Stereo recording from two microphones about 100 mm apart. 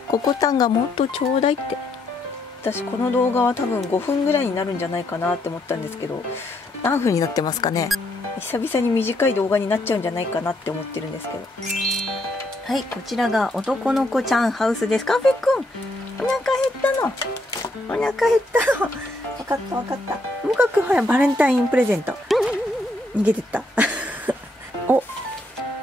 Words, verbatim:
ココタンがもっとちょうだいって。私この動画は多分ごふんぐらいになるんじゃないかなって思ったんですけど、何分になってますかね。久々に短い動画になっちゃうんじゃないかなって思ってるんですけど。はい、こちらが男の子ちゃんハウスです。カフェくん、お腹減ったのお腹減ったの分かった分かった。もかくん、ほらバレンタインプレゼント。逃げてったお、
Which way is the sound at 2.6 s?
25° left (ahead or behind).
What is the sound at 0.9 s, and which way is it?
Speech, 90° left.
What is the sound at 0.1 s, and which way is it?
Speech, 40° left (ahead or behind).